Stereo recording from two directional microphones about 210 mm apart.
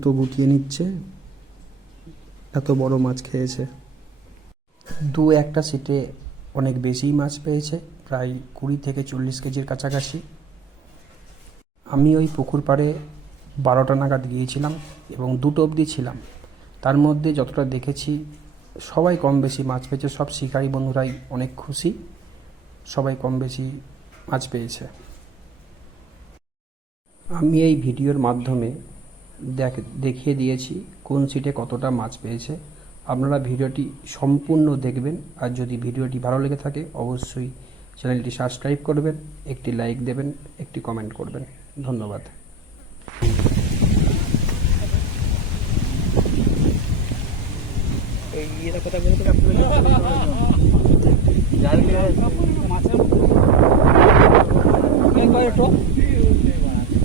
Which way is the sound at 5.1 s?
20° right (ahead or behind).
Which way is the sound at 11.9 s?
25° right (ahead or behind).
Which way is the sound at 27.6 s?
25° right (ahead or behind).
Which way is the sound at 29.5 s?
25° right (ahead or behind).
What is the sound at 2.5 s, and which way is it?
A man's voice, 15° right (ahead or behind).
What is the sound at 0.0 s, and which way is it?
A man's voice, 20° right (ahead or behind).